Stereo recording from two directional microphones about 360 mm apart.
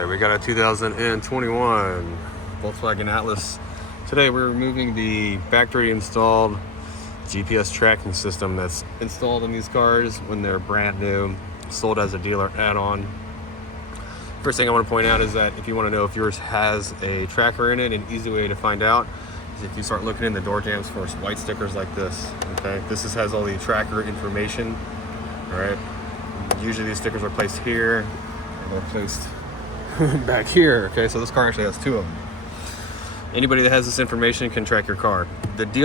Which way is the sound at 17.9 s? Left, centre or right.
Centre.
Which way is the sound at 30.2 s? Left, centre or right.
Centre.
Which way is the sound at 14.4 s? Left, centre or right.
Centre.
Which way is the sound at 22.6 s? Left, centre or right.
Centre.